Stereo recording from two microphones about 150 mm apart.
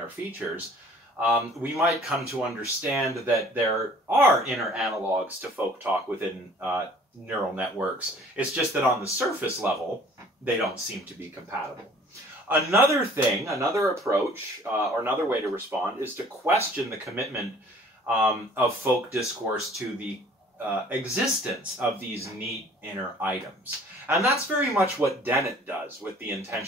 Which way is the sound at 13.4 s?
20° right (ahead or behind).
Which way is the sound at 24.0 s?
Centre (ahead or behind).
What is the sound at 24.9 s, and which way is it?
Speech, 20° right (ahead or behind).